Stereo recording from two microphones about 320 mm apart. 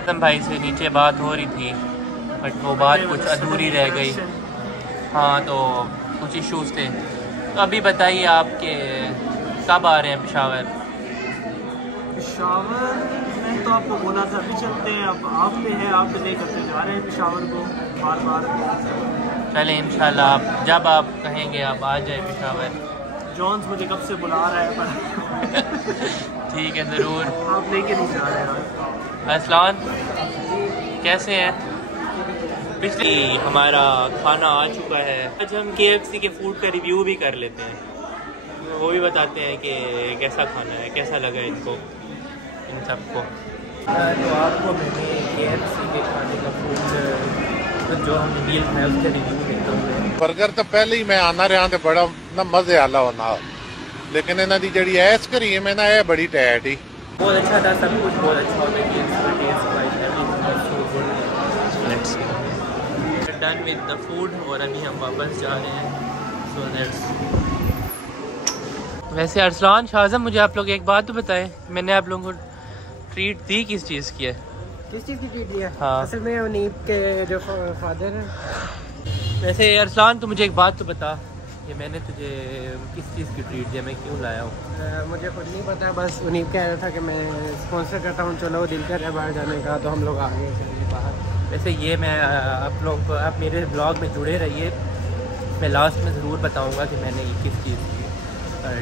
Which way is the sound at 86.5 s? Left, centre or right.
Centre.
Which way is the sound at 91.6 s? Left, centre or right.
Centre.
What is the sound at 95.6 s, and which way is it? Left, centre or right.
Speech, centre.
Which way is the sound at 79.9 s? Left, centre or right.
Centre.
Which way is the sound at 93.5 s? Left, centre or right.
Centre.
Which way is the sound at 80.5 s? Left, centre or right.
Centre.